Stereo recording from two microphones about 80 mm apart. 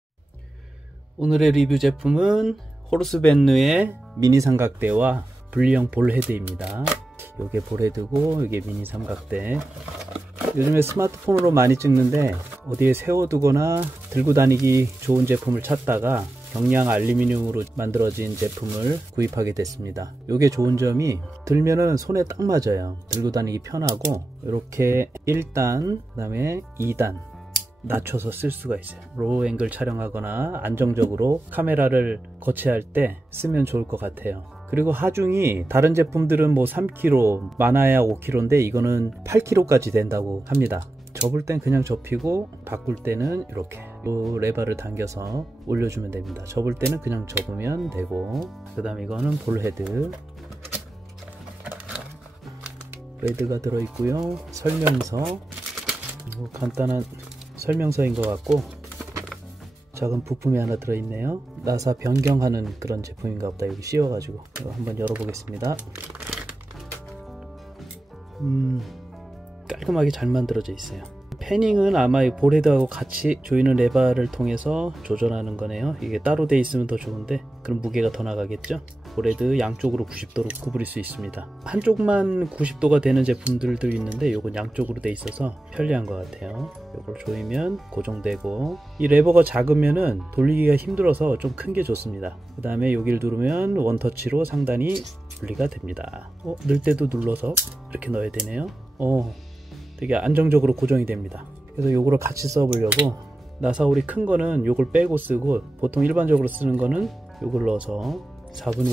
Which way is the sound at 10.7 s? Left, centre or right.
Right.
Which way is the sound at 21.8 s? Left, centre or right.
Right.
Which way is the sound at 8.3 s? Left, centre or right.
Right.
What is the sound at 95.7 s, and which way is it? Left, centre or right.
Speech, centre.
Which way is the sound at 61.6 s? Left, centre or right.
Right.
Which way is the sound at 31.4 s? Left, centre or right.
Right.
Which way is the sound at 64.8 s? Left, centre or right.
Right.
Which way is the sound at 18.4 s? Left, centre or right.
Right.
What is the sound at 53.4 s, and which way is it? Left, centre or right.
Speech, right.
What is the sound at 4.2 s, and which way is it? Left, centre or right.
Speech, right.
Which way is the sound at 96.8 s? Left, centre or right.
Centre.